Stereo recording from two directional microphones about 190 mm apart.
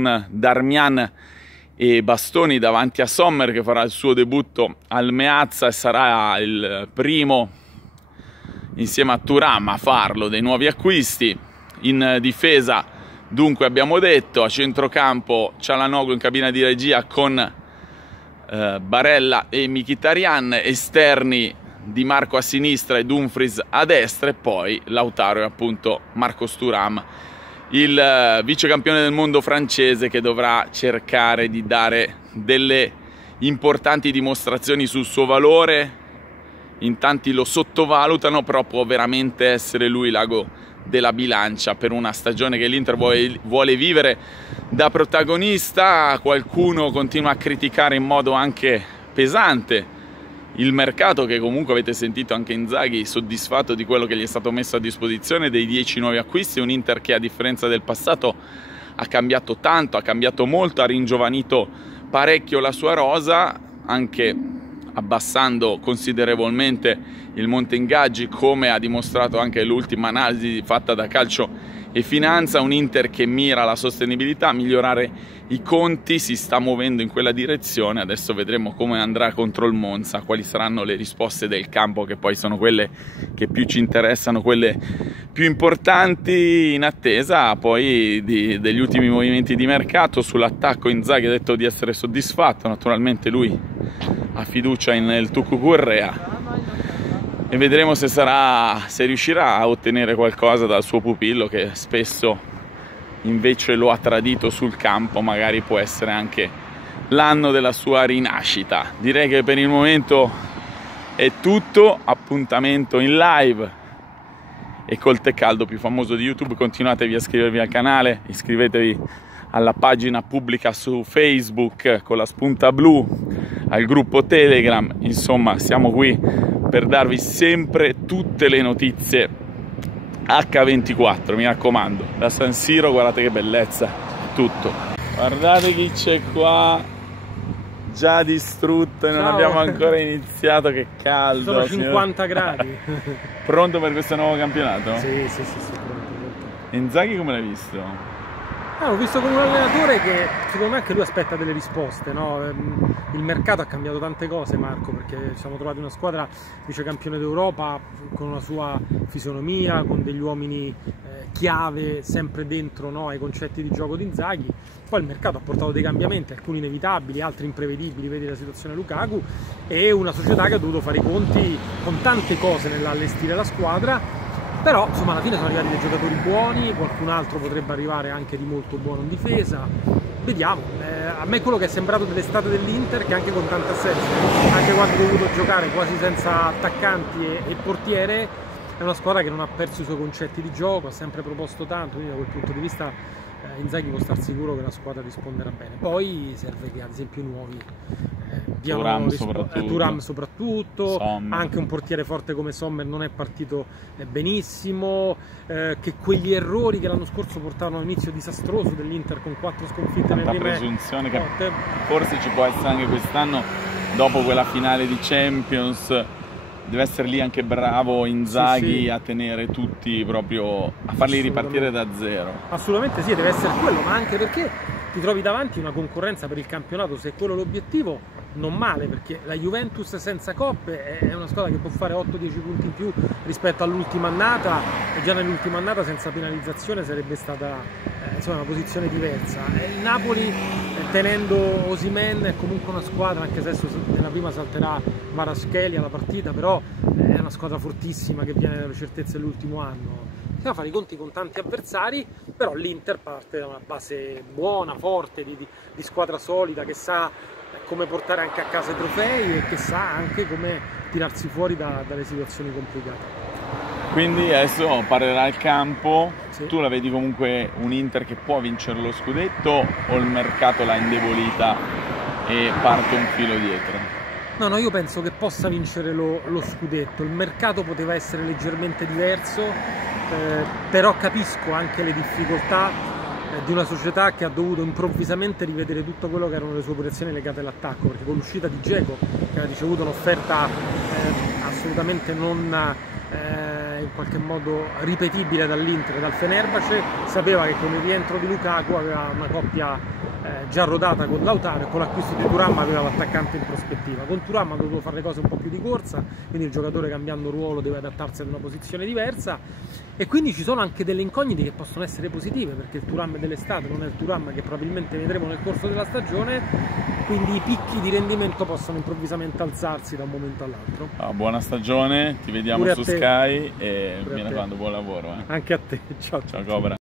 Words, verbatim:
Darmian e Bastoni davanti a Sommer, che farà il suo debutto al Meazza e sarà il primo insieme a Thuram a farlo dei nuovi acquisti. In difesa dunque abbiamo detto, a centrocampo Çalhanoğlu in cabina di regia con eh, Barella e Mkhitaryan, esterni Di Marco a sinistra e Dumfries a destra, e poi Lautaro e appunto Marcos Thuram, il uh, vice campione del mondo francese, che dovrà cercare di dare delle importanti dimostrazioni sul suo valore. In tanti lo sottovalutano, però può veramente essere lui l'ago della bilancia per una stagione che l'Inter vuole, vuole vivere da protagonista. Qualcuno continua a criticare in modo anche pesante il mercato, che comunque avete sentito anche Inzaghi soddisfatto di quello che gli è stato messo a disposizione, dei dieci nuovi acquisti. Un Inter che, a differenza del passato, ha cambiato tanto, ha cambiato molto, ha ringiovanito parecchio la sua rosa, anche abbassando considerevolmente il monte ingaggi, come ha dimostrato anche l'ultima analisi fatta da Calcio e Finanza. Un Inter che mira alla sostenibilità, a migliorare i conti, si sta muovendo in quella direzione. Adesso vedremo come andrà contro il Monza, quali saranno le risposte del campo, che poi sono quelle che più ci interessano, quelle più importanti, in attesa poi di, degli ultimi movimenti di mercato. Sull'attacco Inzaghi ha detto di essere soddisfatto, naturalmente lui ha fiducia nel Cucurella, e vedremo se, sarà, se riuscirà a ottenere qualcosa dal suo pupillo, che spesso invece lo ha tradito sul campo. Magari può essere anche l'anno della sua rinascita. Direi che per il momento è tutto. Appuntamento in live e col tè caldo più famoso di YouTube. Continuatevi a iscrivervi al canale, iscrivetevi alla pagina pubblica su Facebook con la spunta blu, al gruppo Telegram. Insomma, siamo qui per darvi sempre tutte le notizie acca ventiquattro, mi raccomando. Da San Siro guardate che bellezza, tutto. Guardate chi c'è qua, già distrutto e non Ciao. abbiamo ancora iniziato. Che caldo, sono cinquanta gradi. Pronto per questo nuovo campionato? Sì, sì, sì, sì, pronto, pronto. Inzaghi come l'hai visto? Ah, ho visto come un allenatore che secondo me anche lui aspetta delle risposte, no? Il mercato ha cambiato tante cose, Marco, perché ci siamo trovati una squadra vice campione d'Europa con una sua fisionomia, con degli uomini eh, chiave sempre dentro, no, ai concetti di gioco di Inzaghi. Poi il mercato ha portato dei cambiamenti, alcuni inevitabili, altri imprevedibili, vedi la situazione Lukaku, e una società che ha dovuto fare i conti con tante cose nell'allestire la squadra, però insomma alla fine sono arrivati dei giocatori buoni, qualcun altro potrebbe arrivare anche di molto buono in difesa, vediamo. Eh, a me quello che è sembrato dell'estate dell'Inter, che anche con tante assenze, anche quando ha dovuto giocare quasi senza attaccanti e, e portiere, è una squadra che non ha perso i suoi concetti di gioco, ha sempre proposto tanto, quindi da quel punto di vista Inzaghi può star sicuro che la squadra risponderà bene. Poi serve che ad esempio nuovi eh, Thuram soprattutto, Thuram soprattutto anche un portiere forte come Sommer non è partito eh, benissimo, eh, che quegli errori che l'anno scorso portarono all'inizio disastroso dell'Inter con quattro sconfitte nelle prime presunzione che no, forse ci può essere anche quest'anno dopo quella finale di Champions. Deve essere lì anche bravo Inzaghi, sì, sì, a tenere tutti proprio, a farli ripartire da zero. Assolutamente sì, deve essere quello, ma anche perché ti trovi davanti una concorrenza per il campionato, se è quello l'obiettivo, non male, perché la Juventus senza coppe è una squadra che può fare otto dieci punti in più rispetto all'ultima annata, e già nell'ultima annata senza penalizzazione sarebbe stata eh, insomma, una posizione diversa. E il Napoli, eh, tenendo Osimhen, è comunque una squadra, anche se adesso nella prima salterà Kvaratskhelia alla partita, però eh, è una squadra fortissima che viene dalle certezze dell'ultimo anno. Bisogna fare i conti con tanti avversari, però l'Inter parte da una base buona, forte, di, di, di squadra solida, che sa come portare anche a casa i trofei e che sa anche come tirarsi fuori da, dalle situazioni complicate. Quindi adesso parlerà il campo, sì. Tu la vedi comunque un Inter che può vincere lo scudetto o il mercato l'ha indebolita e parte un filo dietro? No, no, io penso che possa vincere lo, lo scudetto. Il mercato poteva essere leggermente diverso, eh, però capisco anche le difficoltà eh, di una società che ha dovuto improvvisamente rivedere tutto quello che erano le sue operazioni legate all'attacco, perché con l'uscita di Dzeko, che ha ricevuto un'offerta eh, assolutamente non eh, in qualche modo ripetibile dall'Inter e dal Fenerbahce, sapeva che con il rientro di Lukaku aveva una coppia Eh, già rodata con Lautaro, e con l'acquisto di Thuram aveva l'attaccante in prospettiva. Con Thuram ha dovuto fare le cose un po' più di corsa, quindi il giocatore cambiando ruolo deve adattarsi ad una posizione diversa, e quindi ci sono anche delle incognite che possono essere positive, perché il Thuram dell'estate non è il Thuram che probabilmente vedremo nel corso della stagione, quindi i picchi di rendimento possono improvvisamente alzarsi da un momento all'altro. Ah, buona stagione, ti vediamo su Sky e mi raccomando, buon lavoro. Eh. Anche a te, ciao ciao. Ciao Cobra.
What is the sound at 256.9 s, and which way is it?
Speech, 15° left (ahead or behind).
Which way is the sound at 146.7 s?
5° right (ahead or behind).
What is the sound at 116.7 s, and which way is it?
Speech, centre (ahead or behind).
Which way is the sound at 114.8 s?
Centre (ahead or behind).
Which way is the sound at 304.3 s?
15° left (ahead or behind).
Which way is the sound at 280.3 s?
15° left (ahead or behind).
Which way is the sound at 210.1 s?
15° left (ahead or behind).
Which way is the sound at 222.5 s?
10° left (ahead or behind).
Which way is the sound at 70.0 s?
5° right (ahead or behind).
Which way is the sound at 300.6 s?
15° left (ahead or behind).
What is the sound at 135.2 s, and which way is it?
Speech, 25° right (ahead or behind).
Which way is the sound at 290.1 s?
15° left (ahead or behind).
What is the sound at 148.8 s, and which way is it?
Speech, 20° left (ahead or behind).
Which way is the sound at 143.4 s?
5° right (ahead or behind).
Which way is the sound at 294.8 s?
15° left (ahead or behind).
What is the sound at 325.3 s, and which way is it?
Speech, 10° left (ahead or behind).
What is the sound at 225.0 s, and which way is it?
Speech, 10° left (ahead or behind).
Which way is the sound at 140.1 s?
10° right (ahead or behind).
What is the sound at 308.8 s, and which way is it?
Speech, 15° left (ahead or behind).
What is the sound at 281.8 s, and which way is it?
Speech, 55° left (ahead or behind).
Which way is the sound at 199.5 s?
15° left (ahead or behind).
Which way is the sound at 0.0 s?
Centre (ahead or behind).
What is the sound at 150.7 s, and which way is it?
Speech, 15° left (ahead or behind).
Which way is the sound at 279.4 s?
50° left (ahead or behind).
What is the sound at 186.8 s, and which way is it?
Speech, 15° left (ahead or behind).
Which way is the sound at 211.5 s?
50° left (ahead or behind).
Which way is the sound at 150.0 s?
50° left (ahead or behind).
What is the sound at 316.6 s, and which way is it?
Speech, 50° left (ahead or behind).